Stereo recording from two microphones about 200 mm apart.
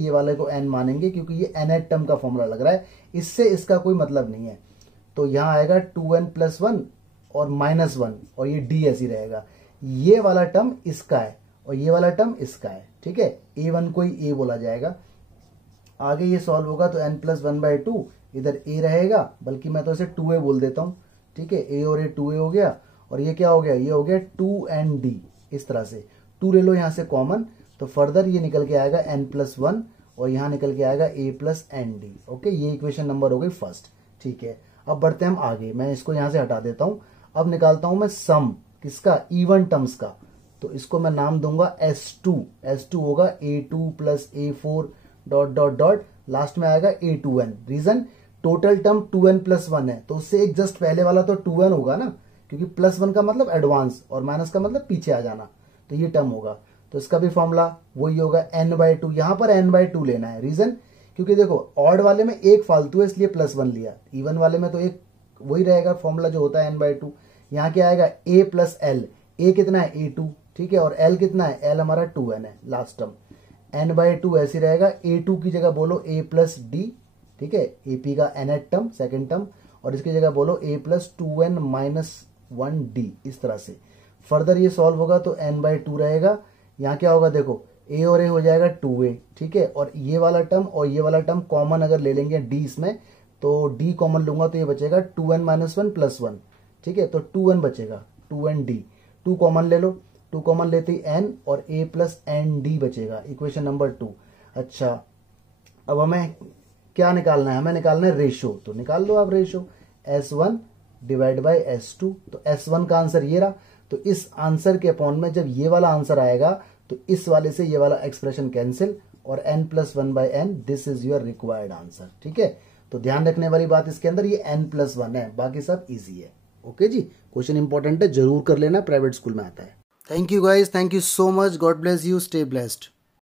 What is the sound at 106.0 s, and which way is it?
Speech, 45° right (ahead or behind).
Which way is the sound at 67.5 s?
45° right (ahead or behind).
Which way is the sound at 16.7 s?
45° right (ahead or behind).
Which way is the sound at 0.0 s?
45° right (ahead or behind).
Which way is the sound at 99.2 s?
45° right (ahead or behind).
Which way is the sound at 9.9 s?
45° right (ahead or behind).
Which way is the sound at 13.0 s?
45° right (ahead or behind).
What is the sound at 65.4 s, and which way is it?
Speech, 45° right (ahead or behind).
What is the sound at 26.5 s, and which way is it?
Speech, 45° right (ahead or behind).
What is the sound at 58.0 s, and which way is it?
Speech, 45° right (ahead or behind).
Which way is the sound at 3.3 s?
45° right (ahead or behind).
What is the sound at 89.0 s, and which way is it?
Speech, 45° right (ahead or behind).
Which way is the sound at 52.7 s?
45° right (ahead or behind).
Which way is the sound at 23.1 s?
45° right (ahead or behind).